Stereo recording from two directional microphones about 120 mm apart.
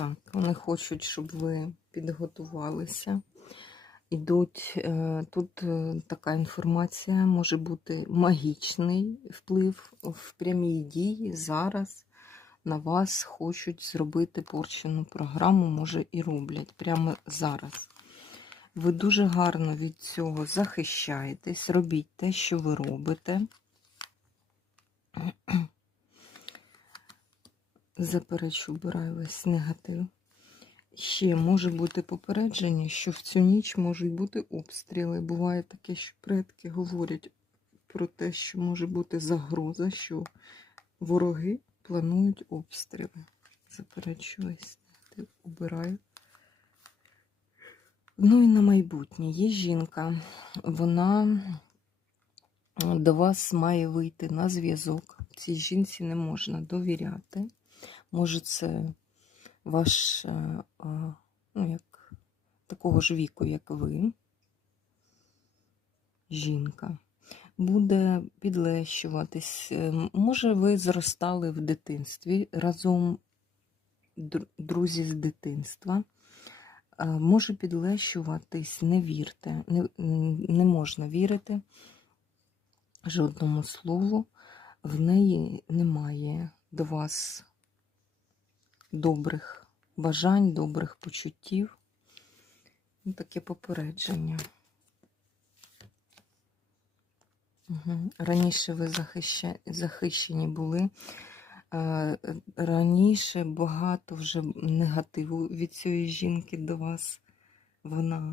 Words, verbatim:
Так, вони хочуть, щоб ви підготувалися. Ідуть, тут така інформація, може бути магічний вплив в прямій дії. Зараз на вас хочуть зробити порчену програму, може і роблять, прямо зараз. Ви дуже гарно від цього захищаєтесь, робіть те, що ви робите. Заперечу, убираю весь негатив. Ще може бути попередження, що в цю ніч можуть бути обстріли. Буває таке, що предки говорять про те, що може бути загроза, що вороги планують обстріли. Заперечу весь негатив, убираю. Ну і на майбутнє. Є жінка, вона до вас має вийти на зв'язок. Цій жінці не можна довіряти. Може це ваш, ну як, такого ж віку, як ви, жінка. Буде підлещуватись. Може ви зростали в дитинстві разом, друзі з дитинства. Може підлещуватись, не вірте, не, не можна вірити жодному слову, в неї немає до вас добрих бажань, добрих почуттів. Таке попередження. Угу. Раніше ви захищені, захищені були. Раніше багато вже негативу від цієї жінки до вас. Вона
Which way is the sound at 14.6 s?
65° left (ahead or behind).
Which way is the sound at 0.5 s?
45° left (ahead or behind).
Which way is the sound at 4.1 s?
25° left (ahead or behind).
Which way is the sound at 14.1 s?
40° left (ahead or behind).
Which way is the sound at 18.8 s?
50° left (ahead or behind).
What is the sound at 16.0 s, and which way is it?
Speech, 40° left (ahead or behind).